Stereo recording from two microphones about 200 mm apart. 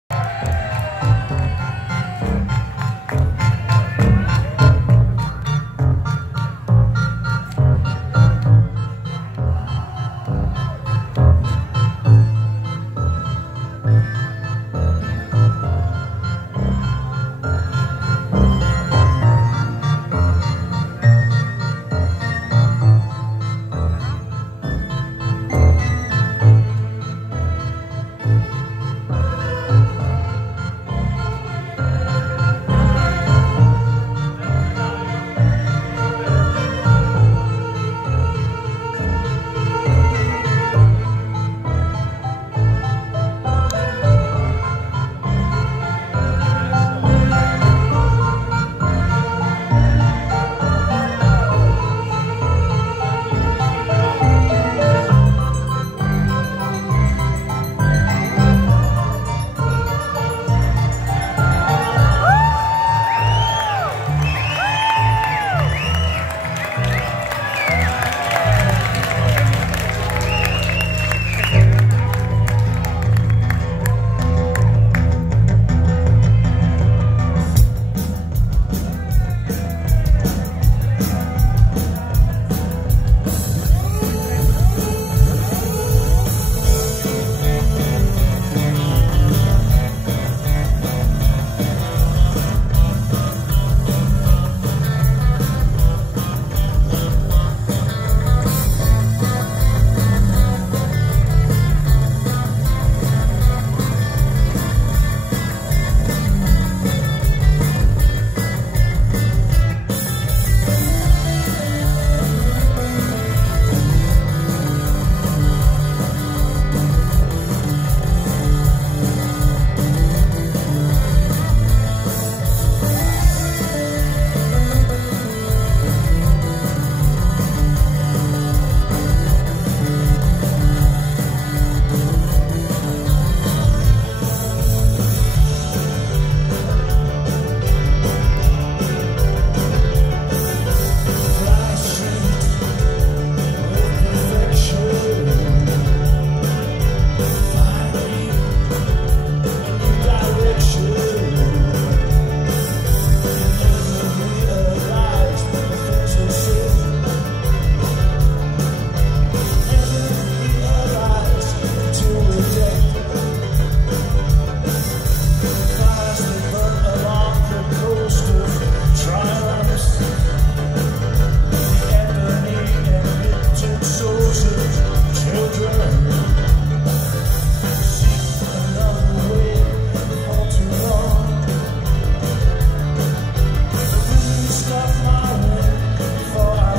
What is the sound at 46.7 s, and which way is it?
Music, 30° right (ahead or behind).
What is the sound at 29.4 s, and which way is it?
Music, 25° right (ahead or behind).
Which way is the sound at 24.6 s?
25° right (ahead or behind).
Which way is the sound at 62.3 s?
10° left (ahead or behind).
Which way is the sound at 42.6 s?
30° right (ahead or behind).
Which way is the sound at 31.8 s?
30° right (ahead or behind).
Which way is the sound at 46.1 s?
30° right (ahead or behind).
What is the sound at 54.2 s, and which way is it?
Music, 30° right (ahead or behind).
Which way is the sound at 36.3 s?
30° right (ahead or behind).